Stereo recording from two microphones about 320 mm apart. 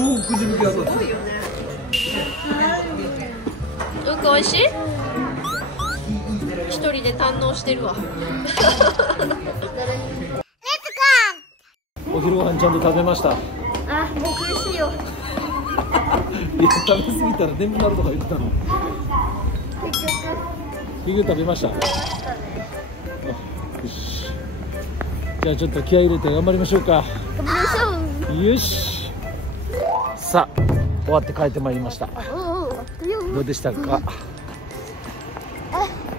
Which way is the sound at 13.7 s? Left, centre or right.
Centre.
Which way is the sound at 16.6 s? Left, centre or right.
Centre.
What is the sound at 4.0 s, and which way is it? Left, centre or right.
Bow-wow, centre.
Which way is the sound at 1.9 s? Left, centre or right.
Centre.